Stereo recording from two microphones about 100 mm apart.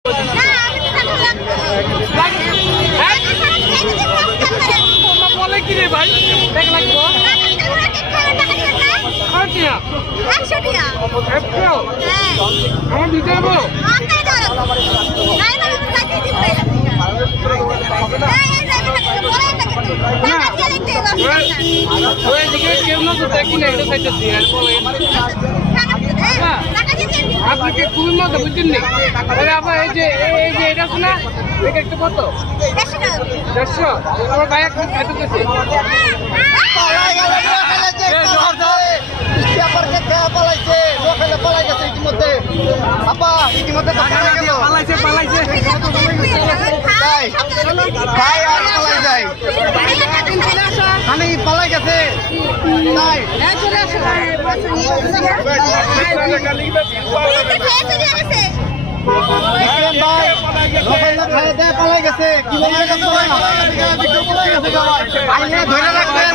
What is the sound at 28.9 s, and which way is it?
Speech, 20° right (ahead or behind).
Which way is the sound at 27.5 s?
Centre (ahead or behind).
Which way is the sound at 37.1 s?
45° left (ahead or behind).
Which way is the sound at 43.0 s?
35° left (ahead or behind).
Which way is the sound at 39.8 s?
50° left (ahead or behind).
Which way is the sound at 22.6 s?
Centre (ahead or behind).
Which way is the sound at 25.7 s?
5° right (ahead or behind).